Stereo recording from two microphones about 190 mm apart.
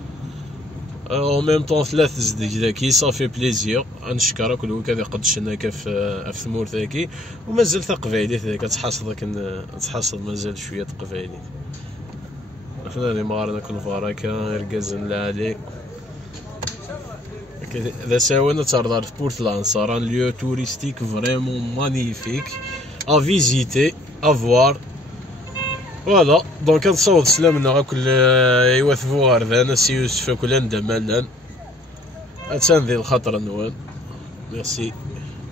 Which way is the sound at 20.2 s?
Centre (ahead or behind).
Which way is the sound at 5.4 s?
Centre (ahead or behind).